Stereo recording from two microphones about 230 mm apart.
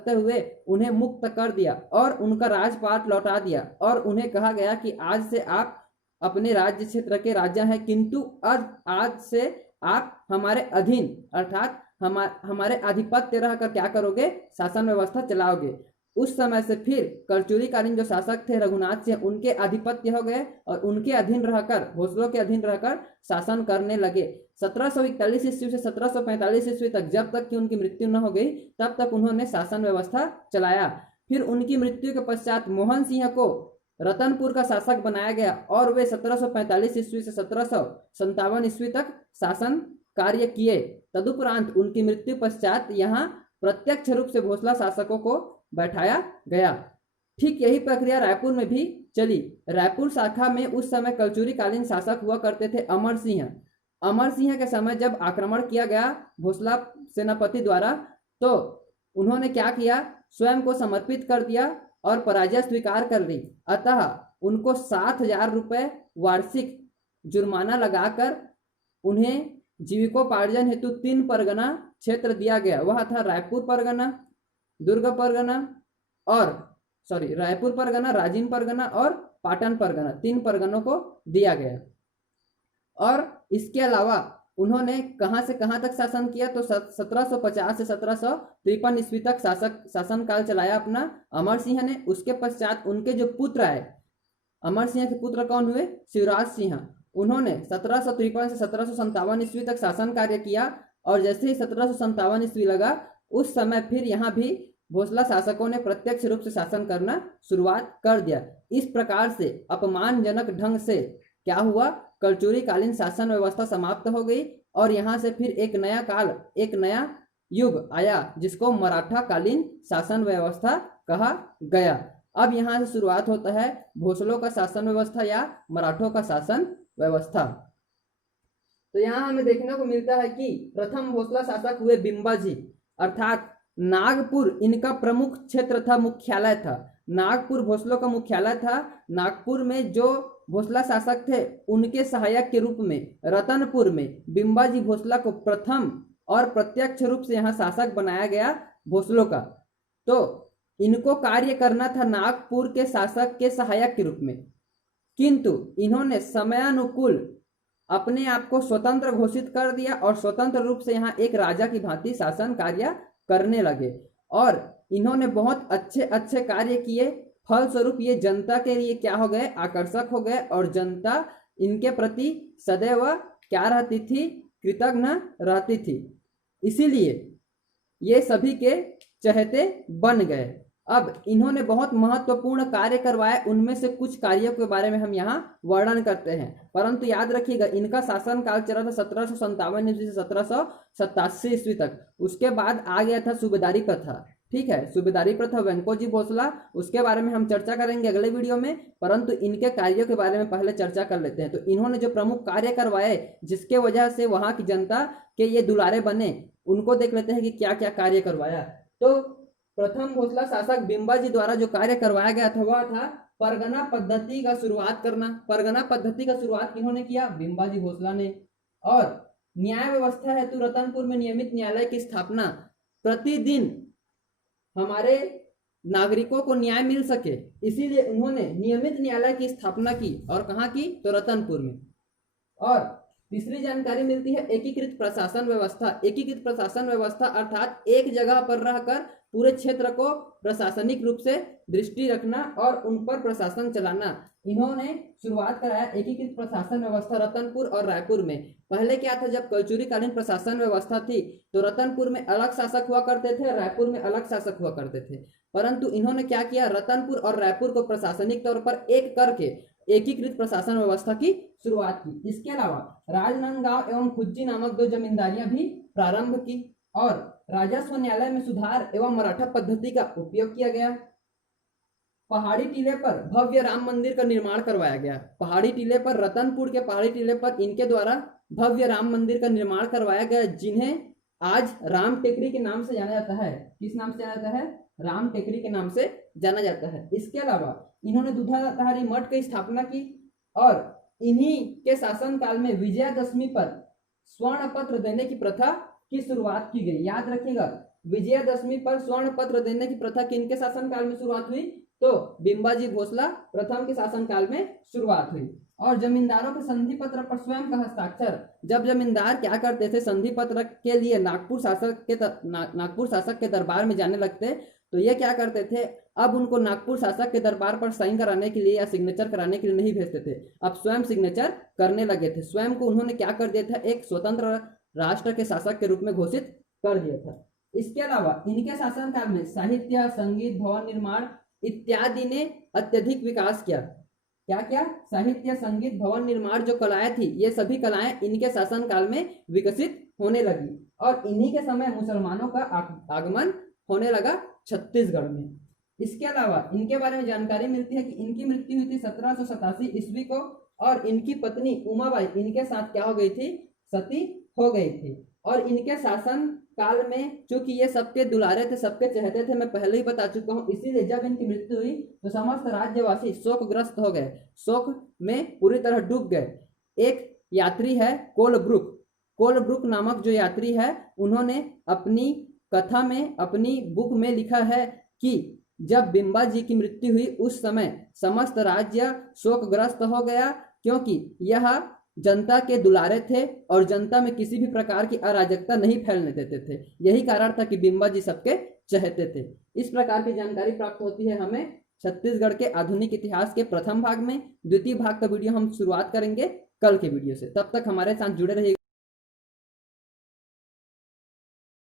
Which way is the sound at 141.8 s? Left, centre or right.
Centre.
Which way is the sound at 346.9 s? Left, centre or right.
Left.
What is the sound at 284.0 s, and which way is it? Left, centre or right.
A woman's voice, centre.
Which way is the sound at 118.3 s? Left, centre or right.
Centre.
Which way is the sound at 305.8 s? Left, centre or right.
Left.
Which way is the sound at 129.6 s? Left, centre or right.
Centre.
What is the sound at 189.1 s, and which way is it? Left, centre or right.
Speech, centre.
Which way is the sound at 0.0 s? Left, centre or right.
Centre.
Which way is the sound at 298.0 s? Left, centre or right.
Left.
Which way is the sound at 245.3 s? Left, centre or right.
Left.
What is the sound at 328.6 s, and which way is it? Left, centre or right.
Speech, left.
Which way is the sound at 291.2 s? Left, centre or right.
Left.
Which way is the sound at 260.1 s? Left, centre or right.
Left.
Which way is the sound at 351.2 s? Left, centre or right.
Left.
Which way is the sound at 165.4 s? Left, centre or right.
Centre.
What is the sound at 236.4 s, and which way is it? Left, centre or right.
A woman's voice, left.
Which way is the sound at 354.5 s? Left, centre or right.
Left.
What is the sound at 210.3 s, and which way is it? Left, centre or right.
Speech, centre.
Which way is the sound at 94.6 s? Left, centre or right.
Centre.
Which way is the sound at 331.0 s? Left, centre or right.
Left.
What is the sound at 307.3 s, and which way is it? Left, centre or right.
Speech, left.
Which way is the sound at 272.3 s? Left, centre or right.
Left.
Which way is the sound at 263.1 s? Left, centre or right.
Left.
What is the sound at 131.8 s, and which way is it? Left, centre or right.
Speech, centre.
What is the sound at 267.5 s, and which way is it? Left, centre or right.
A woman's voice, left.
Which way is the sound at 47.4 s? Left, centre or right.
Centre.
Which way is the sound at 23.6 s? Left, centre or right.
Centre.